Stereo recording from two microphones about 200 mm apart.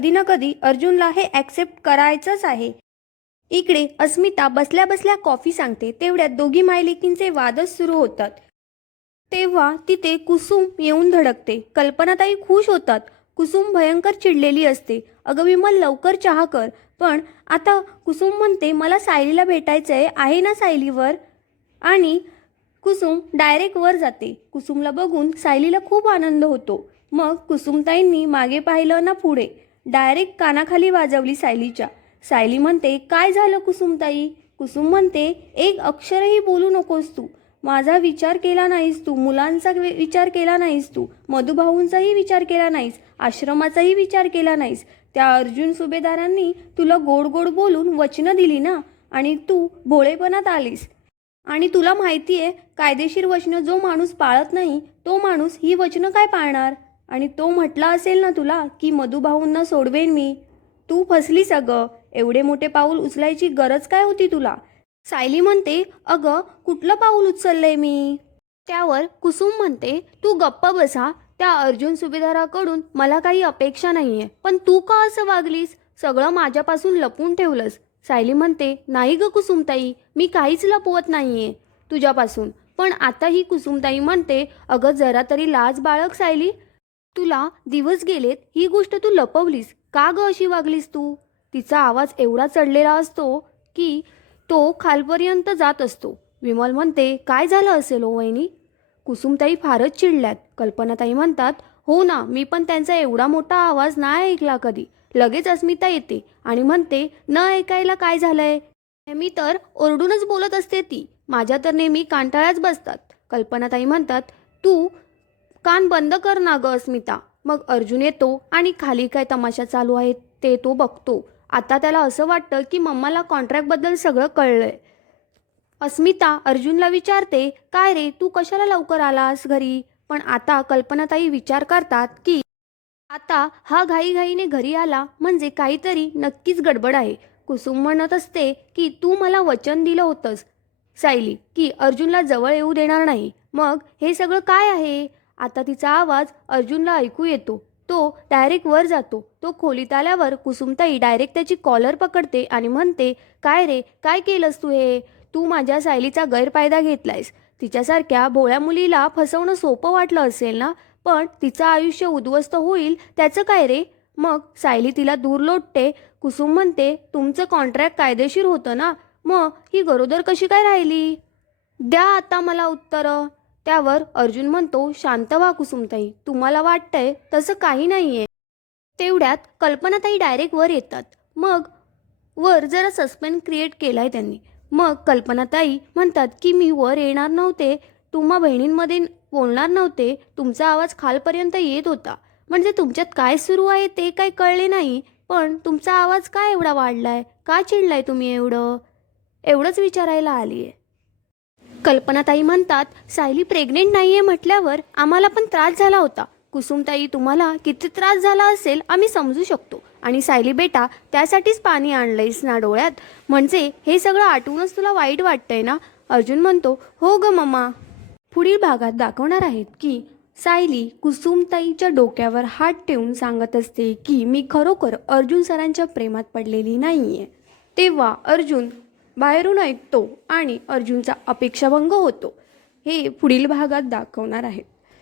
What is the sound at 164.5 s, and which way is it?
A woman's voice, 55° left (ahead or behind).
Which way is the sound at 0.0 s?
50° left (ahead or behind).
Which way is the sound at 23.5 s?
55° left (ahead or behind).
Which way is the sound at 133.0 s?
50° left (ahead or behind).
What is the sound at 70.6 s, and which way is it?
A woman's voice, 55° left (ahead or behind).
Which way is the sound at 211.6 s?
55° left (ahead or behind).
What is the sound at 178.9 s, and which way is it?
A woman's voice, 55° left (ahead or behind).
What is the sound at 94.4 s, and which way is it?
A woman's voice, 55° left (ahead or behind).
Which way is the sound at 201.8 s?
45° left (ahead or behind).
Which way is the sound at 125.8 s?
55° left (ahead or behind).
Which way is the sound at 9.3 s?
55° left (ahead or behind).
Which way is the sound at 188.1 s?
55° left (ahead or behind).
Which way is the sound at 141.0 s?
55° left (ahead or behind).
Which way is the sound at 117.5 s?
55° left (ahead or behind).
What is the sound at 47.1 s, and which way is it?
Speech, 55° left (ahead or behind).